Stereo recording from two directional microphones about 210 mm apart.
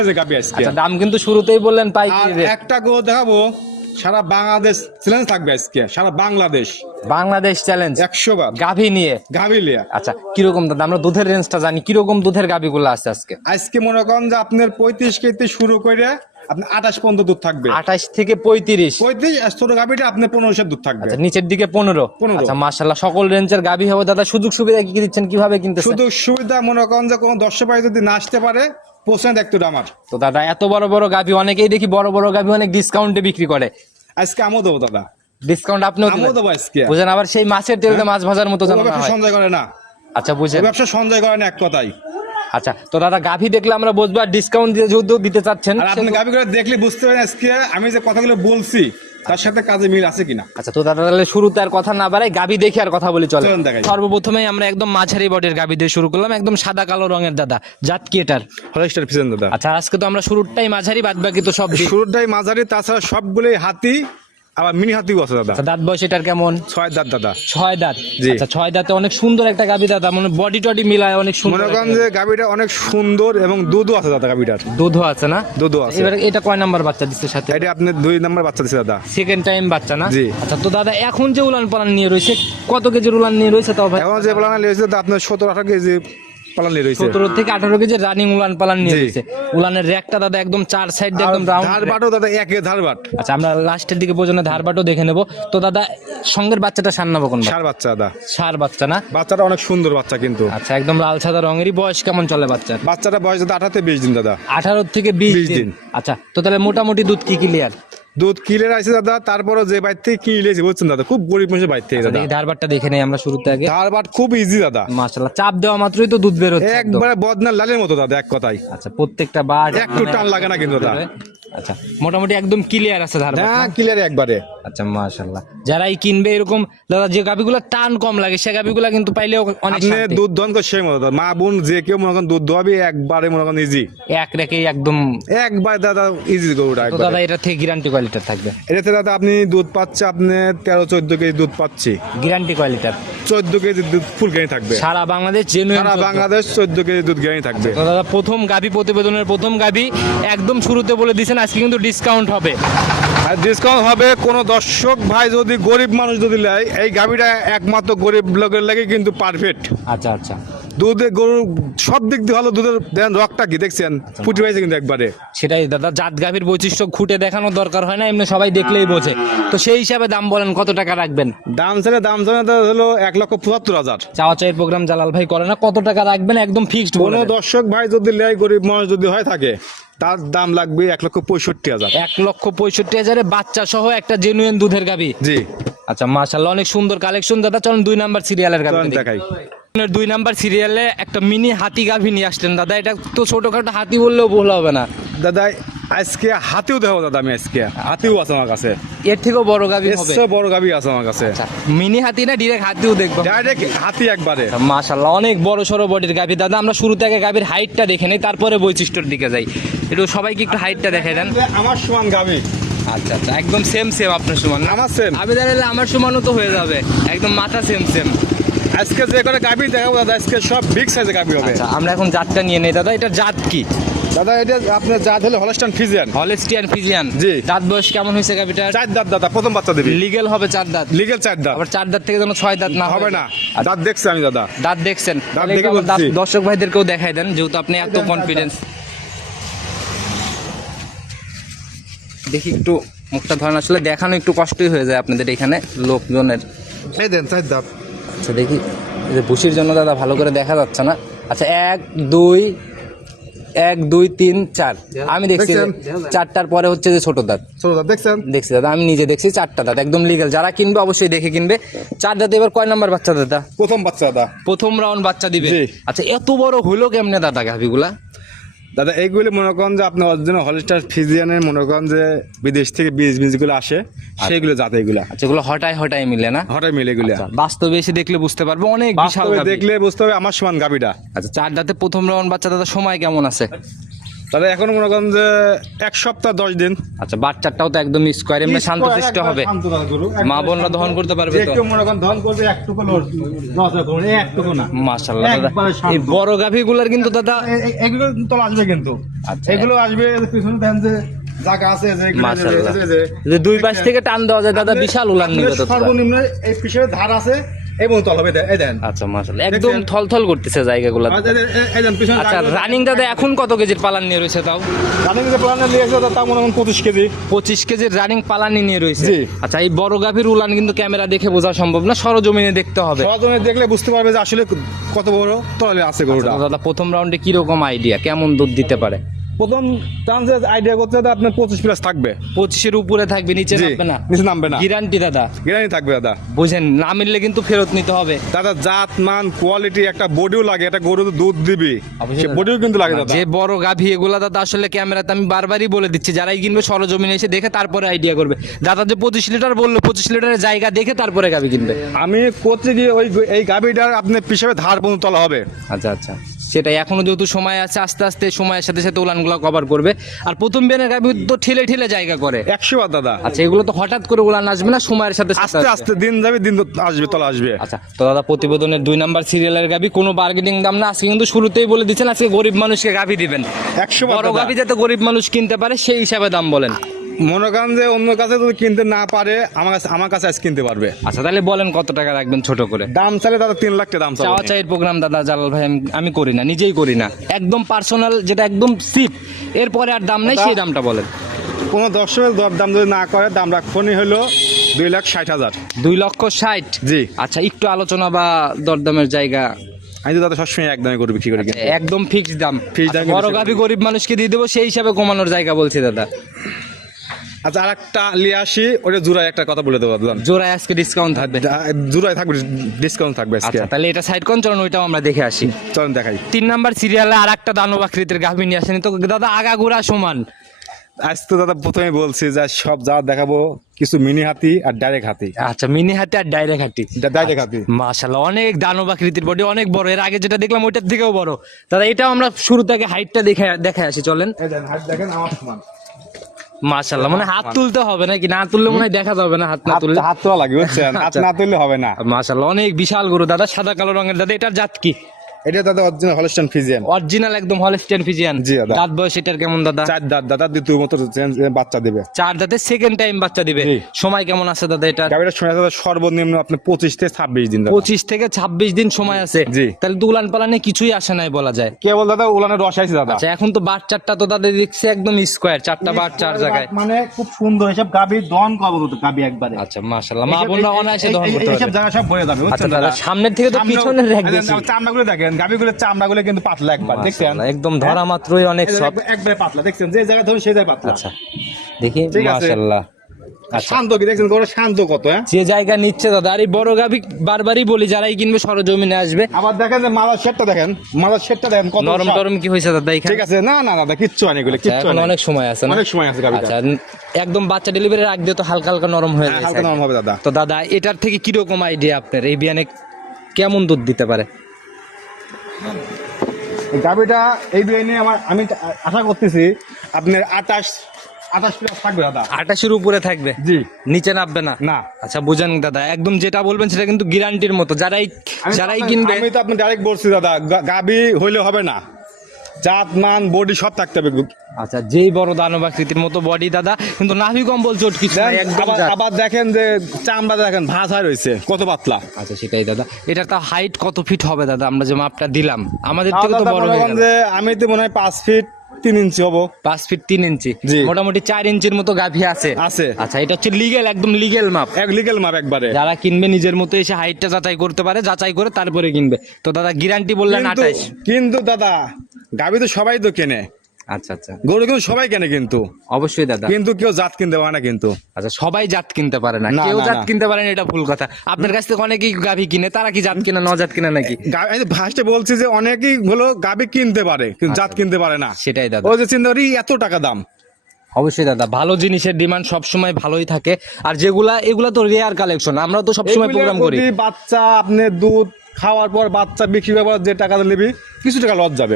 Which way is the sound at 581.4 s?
35° right (ahead or behind).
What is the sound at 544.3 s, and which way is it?
Speech, 15° right (ahead or behind).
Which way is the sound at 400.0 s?
50° right (ahead or behind).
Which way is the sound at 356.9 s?
35° right (ahead or behind).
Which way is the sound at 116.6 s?
55° right (ahead or behind).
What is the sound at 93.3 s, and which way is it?
A man's voice, 30° right (ahead or behind).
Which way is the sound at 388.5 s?
25° right (ahead or behind).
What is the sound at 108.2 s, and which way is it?
A man's voice, 55° right (ahead or behind).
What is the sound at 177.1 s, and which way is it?
A man's voice, 40° right (ahead or behind).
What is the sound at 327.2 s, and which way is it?
Speech, 20° right (ahead or behind).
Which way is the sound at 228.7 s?
30° right (ahead or behind).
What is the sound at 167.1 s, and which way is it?
A man's voice, 25° right (ahead or behind).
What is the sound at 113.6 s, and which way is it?
Speech, 45° right (ahead or behind).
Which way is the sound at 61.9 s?
55° right (ahead or behind).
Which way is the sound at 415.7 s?
50° right (ahead or behind).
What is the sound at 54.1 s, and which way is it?
Speech, 40° right (ahead or behind).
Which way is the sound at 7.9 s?
55° right (ahead or behind).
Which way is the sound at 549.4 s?
50° right (ahead or behind).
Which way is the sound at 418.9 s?
50° right (ahead or behind).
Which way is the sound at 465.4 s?
5° right (ahead or behind).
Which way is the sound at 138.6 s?
40° right (ahead or behind).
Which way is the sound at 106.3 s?
20° right (ahead or behind).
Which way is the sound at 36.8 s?
Centre (ahead or behind).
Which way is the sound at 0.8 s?
5° left (ahead or behind).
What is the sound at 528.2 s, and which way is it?
Speech, 15° right (ahead or behind).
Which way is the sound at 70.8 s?
5° left (ahead or behind).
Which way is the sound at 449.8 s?
45° right (ahead or behind).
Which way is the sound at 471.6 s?
45° right (ahead or behind).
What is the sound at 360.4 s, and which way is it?
A man's voice, 50° right (ahead or behind).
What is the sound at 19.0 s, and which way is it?
A man's voice, 55° right (ahead or behind).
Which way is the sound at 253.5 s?
10° right (ahead or behind).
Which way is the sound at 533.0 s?
50° right (ahead or behind).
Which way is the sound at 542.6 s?
45° right (ahead or behind).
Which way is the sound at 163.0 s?
55° right (ahead or behind).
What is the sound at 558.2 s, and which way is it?
Speech, 20° right (ahead or behind).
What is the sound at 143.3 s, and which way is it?
Speech, 55° right (ahead or behind).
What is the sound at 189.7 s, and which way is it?
Speech, 45° right (ahead or behind).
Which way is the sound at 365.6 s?
55° right (ahead or behind).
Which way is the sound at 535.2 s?
40° right (ahead or behind).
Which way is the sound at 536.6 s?
25° right (ahead or behind).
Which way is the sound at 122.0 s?
30° left (ahead or behind).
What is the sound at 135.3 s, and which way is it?
Speech, 55° right (ahead or behind).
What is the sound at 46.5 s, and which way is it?
A man's voice, 55° right (ahead or behind).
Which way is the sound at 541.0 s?
35° right (ahead or behind).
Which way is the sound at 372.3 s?
30° right (ahead or behind).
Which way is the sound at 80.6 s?
35° right (ahead or behind).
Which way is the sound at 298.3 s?
40° right (ahead or behind).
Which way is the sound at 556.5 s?
45° right (ahead or behind).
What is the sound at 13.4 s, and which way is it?
A man's voice, 55° right (ahead or behind).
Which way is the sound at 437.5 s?
45° right (ahead or behind).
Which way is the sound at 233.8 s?
15° right (ahead or behind).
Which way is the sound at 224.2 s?
50° right (ahead or behind).